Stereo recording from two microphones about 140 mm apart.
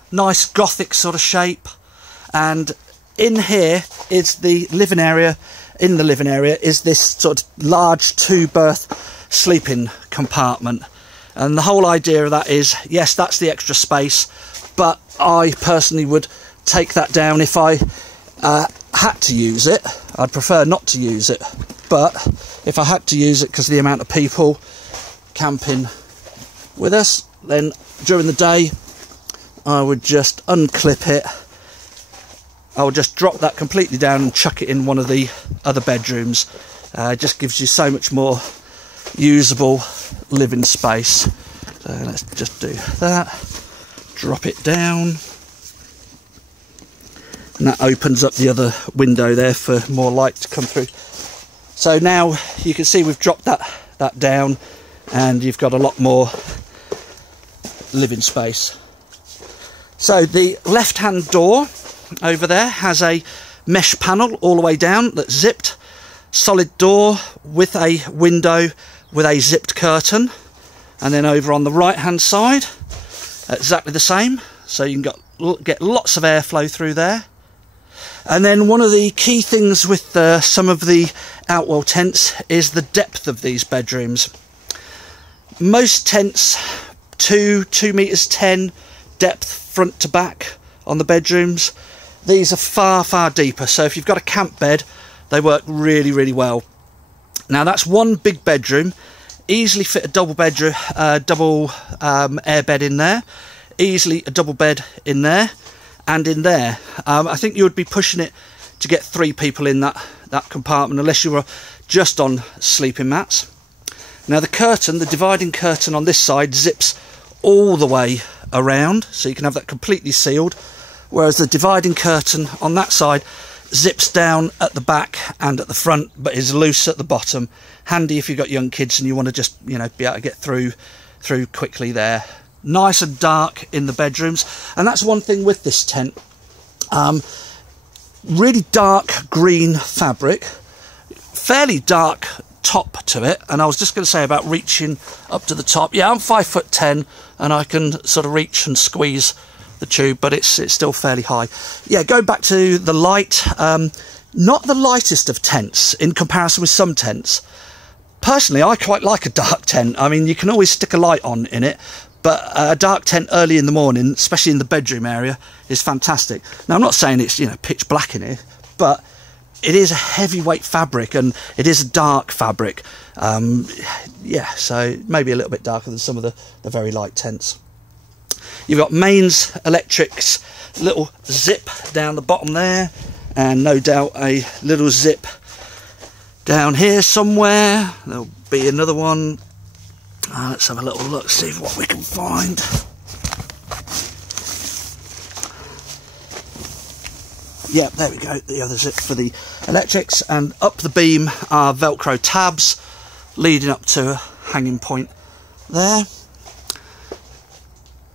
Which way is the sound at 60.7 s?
10° left (ahead or behind).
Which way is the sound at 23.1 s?
30° right (ahead or behind).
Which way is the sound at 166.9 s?
5° left (ahead or behind).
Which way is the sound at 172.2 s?
10° left (ahead or behind).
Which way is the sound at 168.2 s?
15° right (ahead or behind).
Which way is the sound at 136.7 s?
25° right (ahead or behind).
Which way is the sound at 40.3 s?
20° right (ahead or behind).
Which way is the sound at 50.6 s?
15° right (ahead or behind).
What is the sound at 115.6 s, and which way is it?
Speech, 10° left (ahead or behind).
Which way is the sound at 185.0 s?
10° left (ahead or behind).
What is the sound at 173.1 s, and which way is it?
Speech, 5° right (ahead or behind).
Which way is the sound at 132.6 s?
10° left (ahead or behind).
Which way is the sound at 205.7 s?
30° right (ahead or behind).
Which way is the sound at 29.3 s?
20° right (ahead or behind).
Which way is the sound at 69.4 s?
Centre (ahead or behind).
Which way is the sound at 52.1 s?
10° right (ahead or behind).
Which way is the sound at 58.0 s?
40° left (ahead or behind).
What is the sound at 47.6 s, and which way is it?
Speech, 15° left (ahead or behind).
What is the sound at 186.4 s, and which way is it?
A man's voice, 5° left (ahead or behind).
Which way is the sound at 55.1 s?
5° left (ahead or behind).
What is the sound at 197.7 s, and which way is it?
Speech, 30° left (ahead or behind).